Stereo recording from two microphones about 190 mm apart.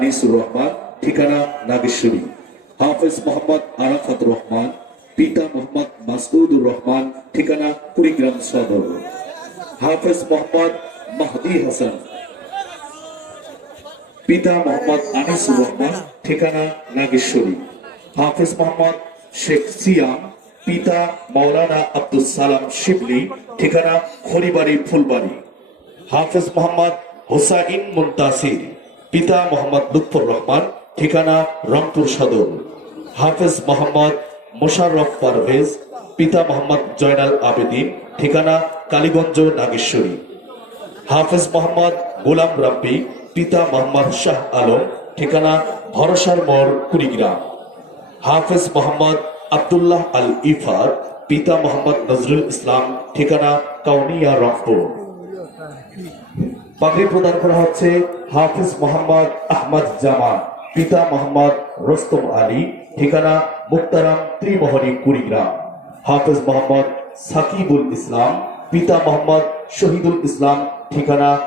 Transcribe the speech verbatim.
আনিসুর রহমান, ঠিকানা নাগেশ্বরী। হাফেজ মোহাম্মদ আরাফাত রহমান, পিতা মোহাম্মদ মাসউদুর রহমান, ঠিকানা কুড়িগ্রাম সদর। হাফেজ মোহাম্মদ মাহদি হাসান, পিতা মোহাম্মদ আনিসুর রহমান, ঠিকানা নাগেশ্বরী। হাফেজ মোহাম্মদ শেখ সিয়াম, পিতা মাওলানা আব্দুল সালাম শিবলি, ঠিকানা খড়িবাড়ি ফুলবাড়ি। হাফেজ মোহাম্মদ হোসাইন মুনতাসির, পিতা মোহাম্মদ লুৎফর রহমান, ঠিকানা রংপুর সদর। হাফেজ মোহাম্মদ মোশাররফ পারভেজ, পিতা মোহাম্মদ জয়নাল আবেদিন, ঠিকানা কালীগঞ্জ নাগেশ্বরী। হাফেজ মোহাম্মদ গোলাম রাব্বি, পিতা মোহাম্মদ শাহ আলম, ঠিকানা ভরসার মোড় কুড়িগ্রাম। হাফেজ মোহাম্মদ আব্দুল্লাহ আল ইফার, পিতা মোহাম্মদ নজরুল ইসলাম, ঠিকানা কাউনিয়া রংপুর। পাগড়ি প্রদান করা হচ্ছে হাফেজ মোহাম্মদ আহমদ জামান, পিতা মোহাম্মদ রোস্তম আলী, ঠিকানা মুক্তারাম ত্রিমোহনী কুড়িগ্রাম। হাফেজ মোহাম্মদ সাকিবুল ইসলাম, পিতা মোহাম্মদ শহীদুল ইসলাম, ঠিকানা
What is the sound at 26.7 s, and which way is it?
Speech, 45° right (ahead or behind).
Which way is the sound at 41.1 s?
35° right (ahead or behind).